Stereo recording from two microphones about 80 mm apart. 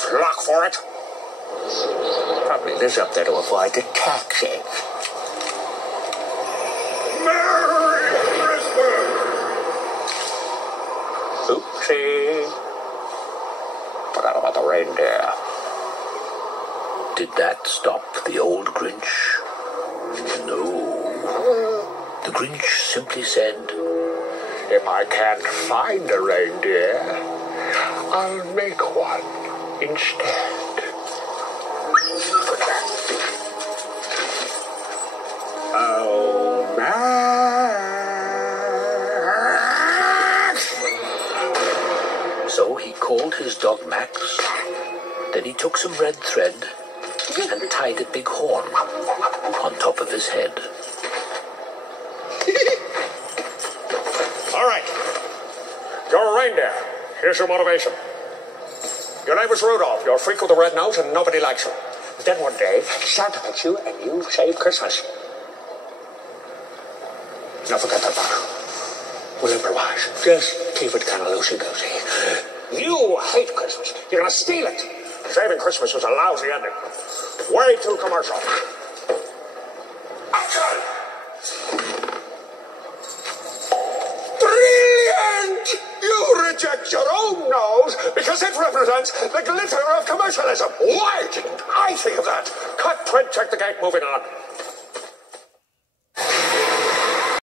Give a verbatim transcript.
Luck for it. Probably lives up there to avoid the taxes. Merry Christmas! Oopsie. Forgot about the reindeer. Did that stop the old Grinch? No. The Grinch simply said, if I can't find a reindeer, I'll make one instead. Oh, Max! So he called his dog Max. Then he took some red thread and tied a big horn on top of his head. All right. You're a reindeer. Here's your motivation. Your name is Rudolph. You're a freak with a red nose and nobody likes you. Then one day, Santa picks you and you save Christmas. Now forget that part. We'll improvise. Just keep it kind of loosey-goosey. You hate Christmas. You're going to steal it. Saving Christmas was a lousy ending. Way too commercial. Action! Brilliant! You reject your own nose because it represents the glitter of commercialism. Why didn't I think of that? Cut, print, check the gate, moving on.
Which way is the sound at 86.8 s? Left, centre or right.
Left.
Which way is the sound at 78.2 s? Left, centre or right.
Left.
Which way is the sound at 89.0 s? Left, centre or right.
Left.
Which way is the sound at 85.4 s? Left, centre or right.
Left.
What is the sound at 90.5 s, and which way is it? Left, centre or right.
A man's voice, left.